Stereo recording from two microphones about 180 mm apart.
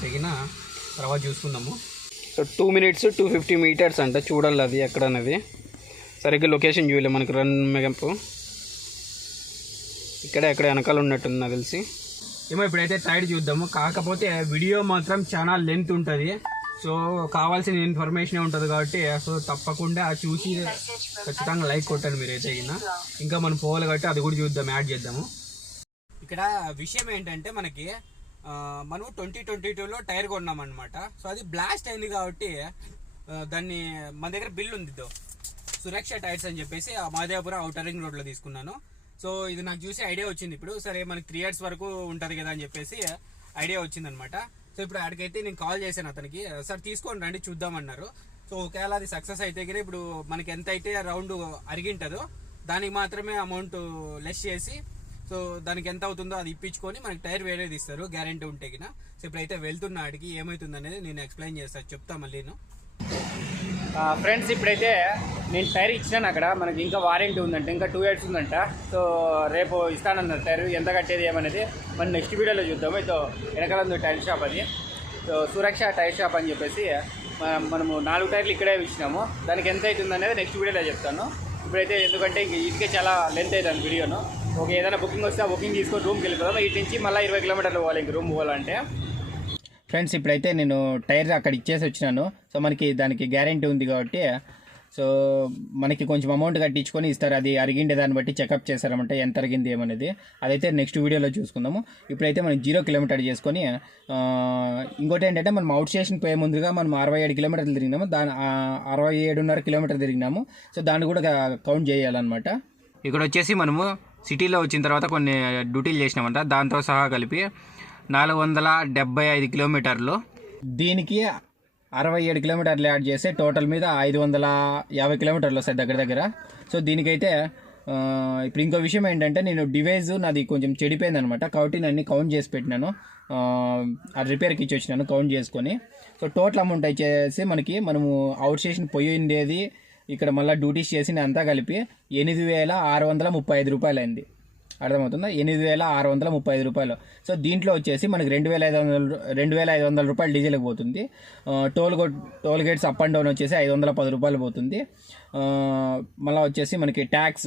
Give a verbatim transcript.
తగిన తర్వాత చూసుకుందాము. So two minutes two fifty metres అంట, చూడాలి అది ఎక్కడ అన్నది. సరిగ్గా లొకేషన్ చూడలే మనకు రన్ మెగంపు ఇక్కడ ఎక్కడ వెనకాల ఉన్నట్టుంది నాకు తెలిసి. ఏమో ఇప్పుడైతే సైడ్ చూద్దాము. కాకపోతే వీడియో మాత్రం చాలా లెంత్ ఉంటుంది, సో కావాల్సిన ఇన్ఫర్మేషన్ ఉంటుంది కాబట్టి సో తప్పకుండా చూసి ఖచ్చితంగా లైక్ కొట్టండి మీరైతే. అయినా ఇంకా మనం పోవాలి కాబట్టి అది కూడా చూద్దాం, యాడ్ చేద్దాము. ఇక్కడ విషయం ఏంటంటే మనకి మనం ట్వంటీ ట్వంటీ టూలో టైర్ కొన్నాం అనమాట. సో అది బ్లాస్ట్ అయింది కాబట్టి దాన్ని మన దగ్గర బిల్ ఉంది, సురక్ష టైర్స్ అని చెప్పేసి మాదేవపురం ఔటర్ రింగ్ రోడ్లో తీసుకున్నాను. సో ఇది నాకు చూసి ఐడియా వచ్చింది ఇప్పుడు, సరే మనకి త్రీ ఇయర్స్ వరకు ఉంటుంది కదా అని చెప్పేసి ఐడియా వచ్చింది అనమాట. సో ఇప్పుడు ఆడికైతే నేను కాల్ చేశాను అతనికి, సార్ తీసుకొని రండి చూద్దామన్నారు. సో ఒకవేళ అది సక్సెస్ అయితే కానీ ఇప్పుడు మనకి ఎంత అయితే రౌండ్ అరిగింటుందో దానికి మాత్రమే అమౌంట్ లెస్ చేసి సో దానికి ఎంత అవుతుందో అది ఇప్పించుకొని మనకి టైర్ వేరేది ఇస్తారు గ్యారెంటీ ఉంటే కినా. సో ఇప్పుడైతే వెళ్తున్నా ఆడికి, ఏమవుతుంది అనేది నేను ఎక్స్ప్లెయిన్ చేస్తాను, చెప్తా మళ్ళీ. ఫ్రెండ్స్ ఇప్పుడైతే నేను టైర్ ఇచ్చినాను అక్కడ, మనకి ఇంకా వారంటీ ఉందంట, ఇంకా టూ ఇయర్స్ ఉందంట. సో రేపు ఇస్తానన్నారు టైర్, ఎంత కట్టేది ఏమనేది మనం నెక్స్ట్ వీడియోలో చూద్దాము. సో వెనకాల ఉంది టైర్ షాప్, అది సో సురక్ష టైర్ షాప్ అని చెప్పేసి మనము నాలుగు టైర్లు ఇక్కడే ఇచ్చినాము. దానికి ఎంత అవుతుంది అనేది నెక్స్ట్ వీడియోలో చెప్తాను. ఇప్పుడైతే ఎందుకంటే ఇదికే చాలా లెంత్ అవుతుంది వీడియోను. ఓకే, ఏదైనా బుకింగ్ వస్తే ఆ బుకింగ్ తీసుకొని రూమ్కి వెళ్ళిపోదాం. ఇటు నుంచి మళ్ళీ ఇరవై కిలోమీటర్లు పోవాలి ఇంక రూమ్ పోవాలంటే. ఫ్రెండ్స్ ఇప్పుడైతే నేను టైర్ అక్కడ ఇచ్చేసి వచ్చినాను. సో మనకి దానికి గ్యారెంటీ ఉంది కాబట్టి సో మనకి కొంచెం అమౌంట్ కట్టించుకొని ఇస్తారు, అది అరిగిండే దాన్ని బట్టి చెకప్ చేస్తారన్నమాట ఎంత అరిగింది ఏమనేది. అదైతే నెక్స్ట్ వీడియోలో చూసుకుందాము. ఇప్పుడైతే మనం జీరో కిలోమీటర్ చేసుకొని ఇంకోటి ఏంటంటే మనం అవుట్ స్టేషన్ పోయే ముందుగా మనం అరవై ఏడు కిలోమీటర్లు తిరిగినాము, దాని అరవై ఏడున్నర కిలోమీటర్ తిరిగినాము. సో దాన్ని కూడా కౌంట్ చేయాలన్నమాట. ఇక్కడ వచ్చేసి మనము సిటీలో వచ్చిన తర్వాత కొన్ని డ్యూటీలు చేసినామంట, దాంతో సహా కలిపి నాలుగు వందల డెబ్బై ఐదు కిలోమీటర్లు. దీనికి అరవై ఏడు కిలోమీటర్లు యాడ్ చేస్తే టోటల్ మీద ఐదు వందల యాభై కిలోమీటర్లు వస్తాయి దగ్గర దగ్గర. సో దీనికైతే ఇప్పుడు ఇంకో విషయం ఏంటంటే నేను డివైస్ నాది కొంచెం చెడిపోయింది అనమాట, కాబట్టి నేను కౌంట్ చేసి పెట్టినాను, అది రిపేర్కి ఇచ్చి వచ్చినాను కౌంట్ చేసుకొని. సో టోటల్ అమౌంట్ వచ్చేసి మనకి మనము అవుట్ స్టేషన్ పోయి ఉండేది ఇక్కడ మళ్ళీ డ్యూటీస్ చేసి అంతా కలిపి ఎనిమిది వేల ఆరు వందల ముప్పై ఐదు రూపాయలు అయింది. అర్థమవుతుందా? ఎనిమిది వేల ఆరు వందల ముప్పై ఐదు రూపాయలు. సో దీంట్లో వచ్చేసి మనకి రెండు వేల ఐదు వందల రెండు వేల ఐదు వందల రూపాయలు డీజిల్కి పోతుంది. Toll toll gates up and down వచ్చేసి ఐదు వందల పది రూపాయలు పోతుంది. మళ్ళీ వచ్చేసి మనకి ట్యాక్స్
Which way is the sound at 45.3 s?
10° right (ahead or behind).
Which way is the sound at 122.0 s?
20° right (ahead or behind).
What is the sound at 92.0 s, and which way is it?
Speech, 25° right (ahead or behind).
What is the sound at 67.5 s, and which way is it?
Speech, 10° right (ahead or behind).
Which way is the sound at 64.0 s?
5° right (ahead or behind).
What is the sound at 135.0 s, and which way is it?
Speech, 25° right (ahead or behind).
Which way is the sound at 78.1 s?
10° right (ahead or behind).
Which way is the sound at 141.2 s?
30° right (ahead or behind).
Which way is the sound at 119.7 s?
5° left (ahead or behind).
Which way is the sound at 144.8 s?
30° right (ahead or behind).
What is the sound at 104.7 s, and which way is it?
Speech, 30° right (ahead or behind).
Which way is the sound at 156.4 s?
30° right (ahead or behind).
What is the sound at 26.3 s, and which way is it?
Speech, 10° right (ahead or behind).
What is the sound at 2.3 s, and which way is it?
Speech, 5° left (ahead or behind).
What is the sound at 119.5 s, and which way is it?
Speech, 10° right (ahead or behind).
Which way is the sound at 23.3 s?
10° right (ahead or behind).